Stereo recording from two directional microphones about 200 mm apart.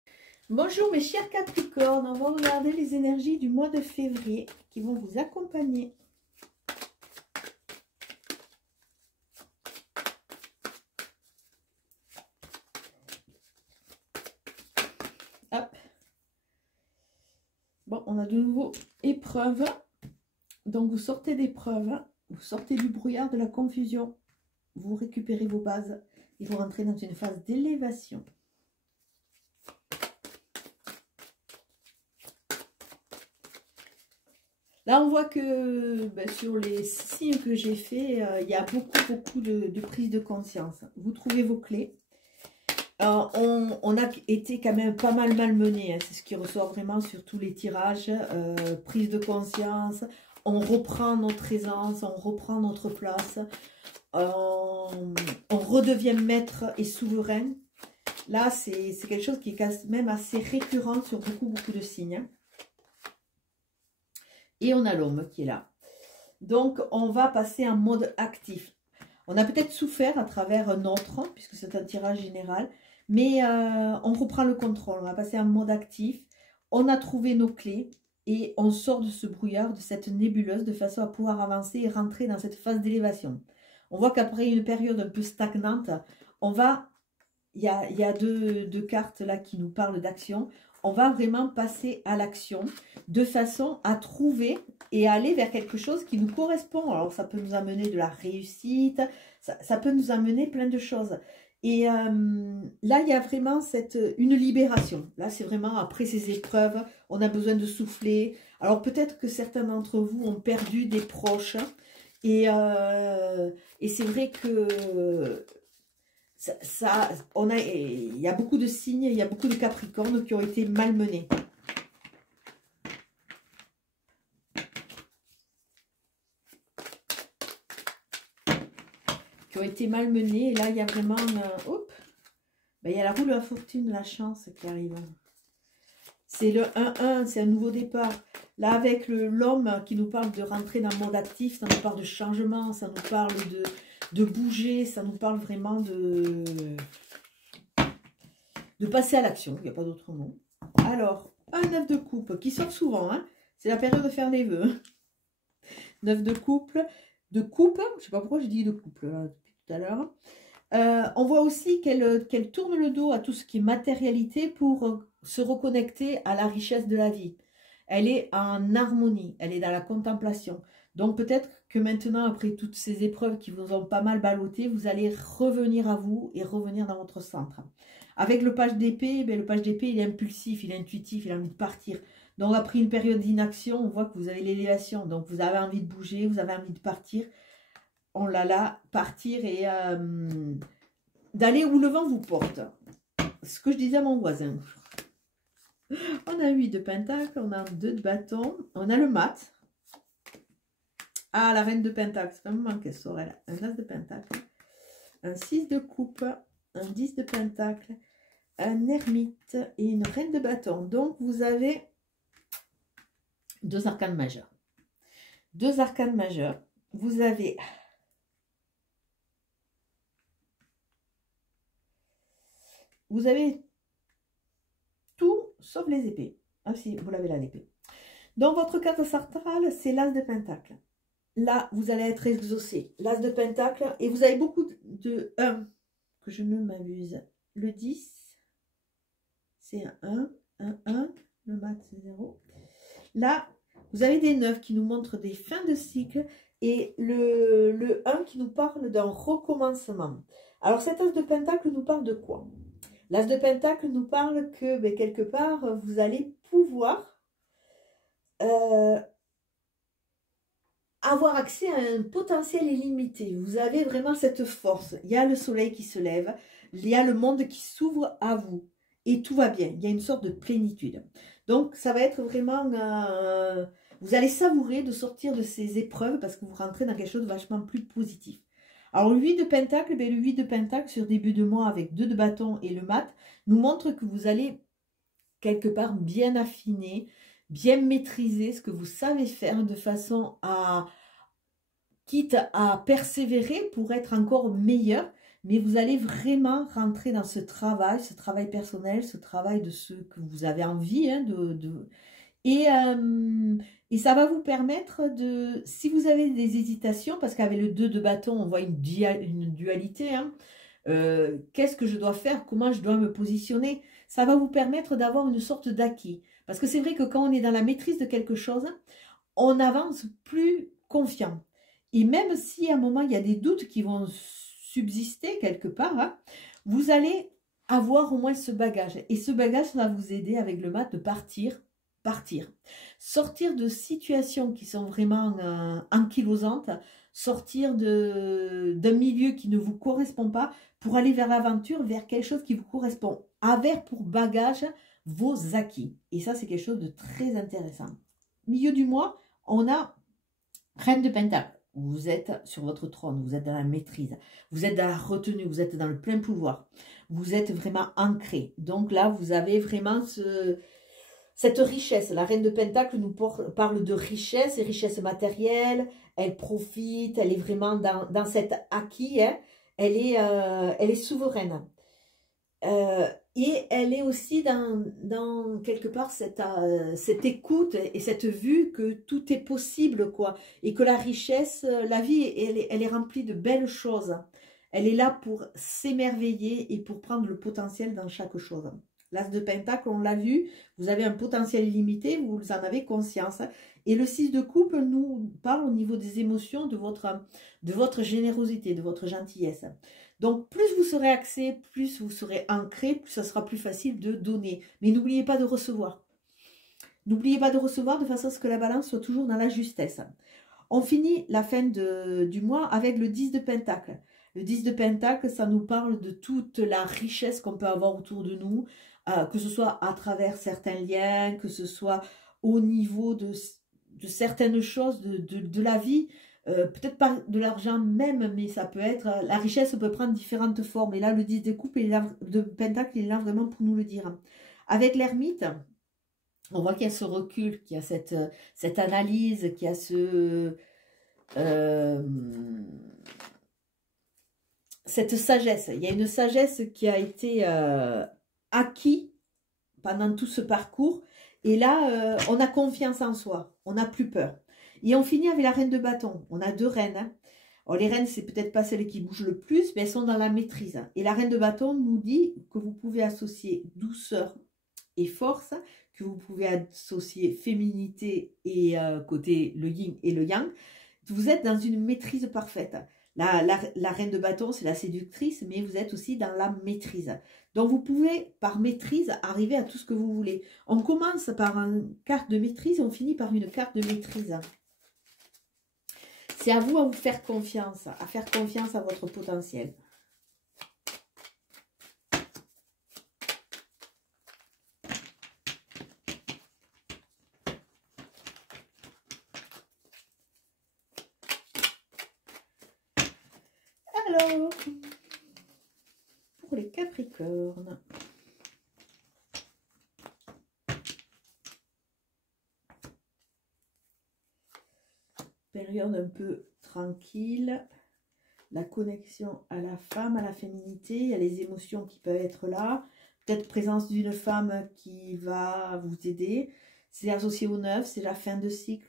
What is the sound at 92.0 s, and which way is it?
Speech, 30° right (ahead or behind).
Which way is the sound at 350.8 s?
30° right (ahead or behind).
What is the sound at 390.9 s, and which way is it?
Speech, 35° right (ahead or behind).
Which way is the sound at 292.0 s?
35° right (ahead or behind).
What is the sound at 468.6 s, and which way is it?
Speech, 35° right (ahead or behind).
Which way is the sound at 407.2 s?
35° right (ahead or behind).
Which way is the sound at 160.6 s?
35° right (ahead or behind).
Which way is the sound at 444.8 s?
35° right (ahead or behind).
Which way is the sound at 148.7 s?
35° right (ahead or behind).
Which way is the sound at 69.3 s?
30° right (ahead or behind).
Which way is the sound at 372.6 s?
25° right (ahead or behind).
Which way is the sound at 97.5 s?
40° right (ahead or behind).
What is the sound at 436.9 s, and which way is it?
Speech, 35° right (ahead or behind).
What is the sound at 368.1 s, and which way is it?
Speech, 25° right (ahead or behind).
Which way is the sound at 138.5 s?
30° right (ahead or behind).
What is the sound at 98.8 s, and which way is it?
Speech, 35° right (ahead or behind).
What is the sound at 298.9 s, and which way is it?
Speech, 30° right (ahead or behind).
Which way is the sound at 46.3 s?
35° right (ahead or behind).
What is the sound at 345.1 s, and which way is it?
Speech, 35° right (ahead or behind).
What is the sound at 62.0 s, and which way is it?
Speech, 40° right (ahead or behind).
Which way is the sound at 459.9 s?
35° right (ahead or behind).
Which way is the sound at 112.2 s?
35° right (ahead or behind).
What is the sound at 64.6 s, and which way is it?
Speech, 35° right (ahead or behind).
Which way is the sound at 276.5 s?
35° right (ahead or behind).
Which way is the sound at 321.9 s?
30° right (ahead or behind).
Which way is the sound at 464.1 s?
35° right (ahead or behind).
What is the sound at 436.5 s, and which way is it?
Speech, 35° right (ahead or behind).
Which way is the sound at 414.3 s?
30° right (ahead or behind).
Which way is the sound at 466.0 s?
35° right (ahead or behind).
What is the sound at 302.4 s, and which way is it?
Speech, 30° right (ahead or behind).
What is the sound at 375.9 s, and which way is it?
Speech, 35° right (ahead or behind).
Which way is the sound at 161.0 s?
35° right (ahead or behind).